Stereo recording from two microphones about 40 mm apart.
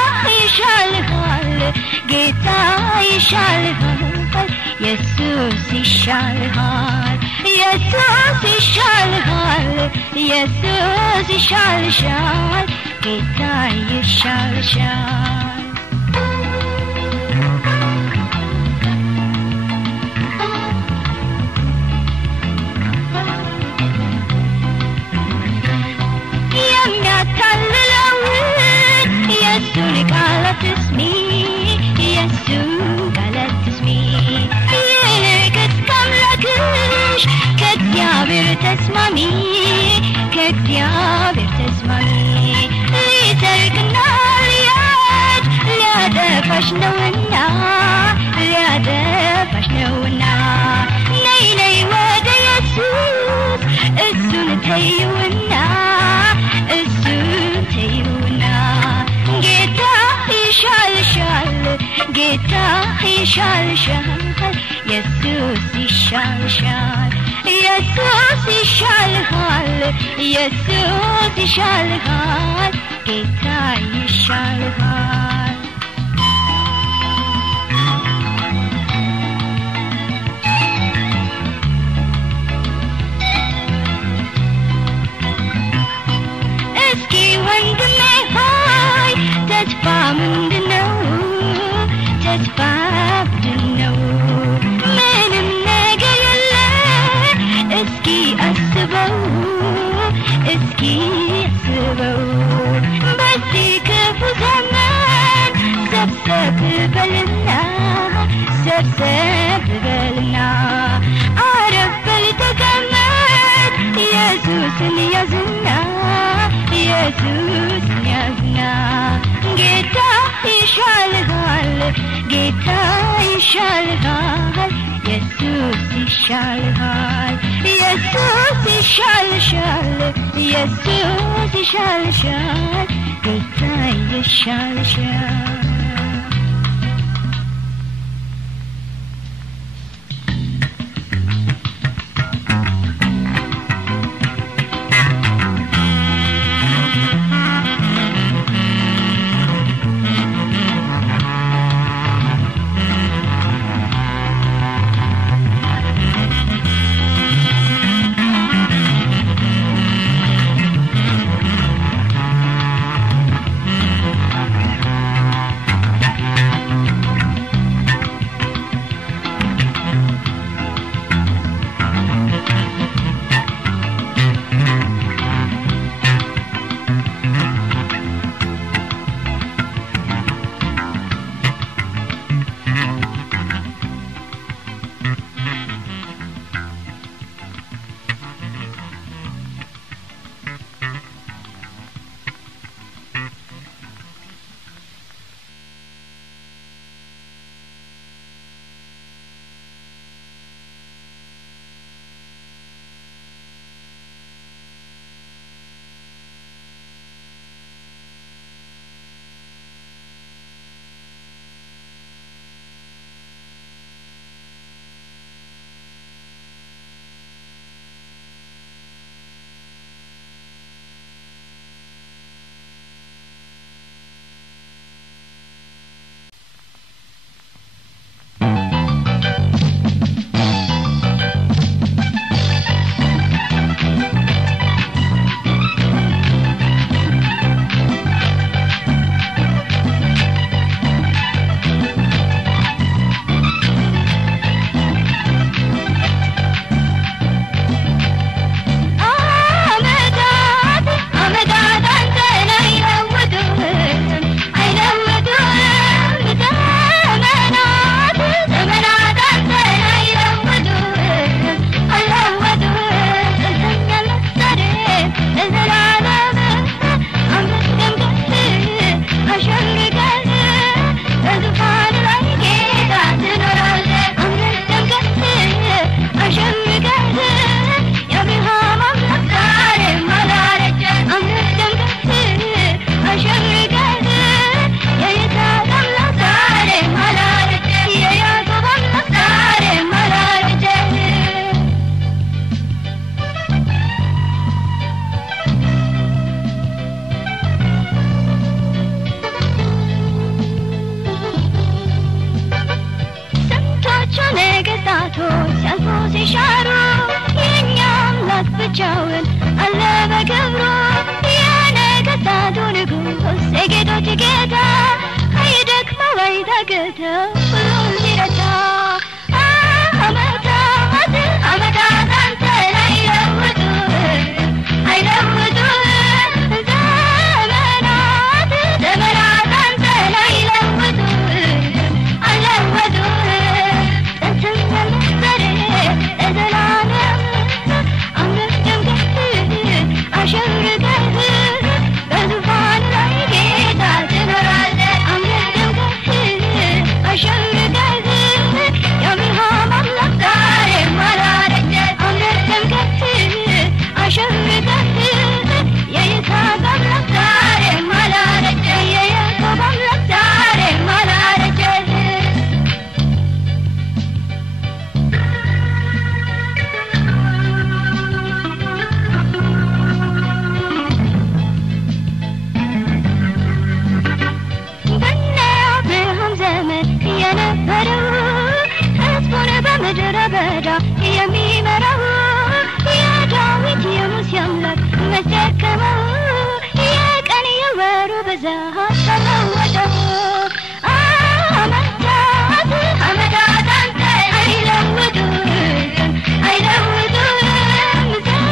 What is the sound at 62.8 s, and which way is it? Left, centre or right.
Music, left.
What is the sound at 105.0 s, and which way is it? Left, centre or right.
Music, left.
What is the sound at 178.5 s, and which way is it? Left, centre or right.
Music, left.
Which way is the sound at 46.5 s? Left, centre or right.
Left.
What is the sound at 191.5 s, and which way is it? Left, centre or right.
Music, left.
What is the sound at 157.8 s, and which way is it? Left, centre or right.
Music, left.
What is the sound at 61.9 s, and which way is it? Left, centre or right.
Music of bollywood, left.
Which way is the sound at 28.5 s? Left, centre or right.
Left.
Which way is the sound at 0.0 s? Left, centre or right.
Left.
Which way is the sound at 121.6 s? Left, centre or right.
Left.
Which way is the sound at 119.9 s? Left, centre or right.
Left.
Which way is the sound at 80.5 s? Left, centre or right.
Left.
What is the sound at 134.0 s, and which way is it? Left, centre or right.
Music, left.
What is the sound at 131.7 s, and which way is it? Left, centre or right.
Music, left.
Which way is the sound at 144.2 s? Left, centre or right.
Left.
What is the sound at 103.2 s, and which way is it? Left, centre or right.
Music, left.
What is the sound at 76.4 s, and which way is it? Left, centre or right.
Music, left.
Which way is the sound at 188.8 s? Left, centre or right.
Left.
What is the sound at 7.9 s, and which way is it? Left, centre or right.
Music, left.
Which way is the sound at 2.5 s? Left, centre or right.
Left.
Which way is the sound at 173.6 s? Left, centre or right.
Left.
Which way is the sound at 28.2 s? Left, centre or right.
Centre.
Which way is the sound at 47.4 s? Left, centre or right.
Left.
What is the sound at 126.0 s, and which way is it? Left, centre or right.
Music, left.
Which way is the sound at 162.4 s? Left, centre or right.
Left.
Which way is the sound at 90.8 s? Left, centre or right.
Left.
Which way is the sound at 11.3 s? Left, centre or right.
Left.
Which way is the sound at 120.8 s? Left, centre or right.
Left.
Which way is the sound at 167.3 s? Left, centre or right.
Left.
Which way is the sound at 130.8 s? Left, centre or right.
Centre.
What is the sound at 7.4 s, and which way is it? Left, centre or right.
Music, left.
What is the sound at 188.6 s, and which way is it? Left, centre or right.
Music, left.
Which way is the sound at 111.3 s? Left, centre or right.
Left.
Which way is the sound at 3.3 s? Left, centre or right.
Left.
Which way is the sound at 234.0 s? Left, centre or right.
Right.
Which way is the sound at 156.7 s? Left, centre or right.
Left.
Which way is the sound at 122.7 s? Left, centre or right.
Left.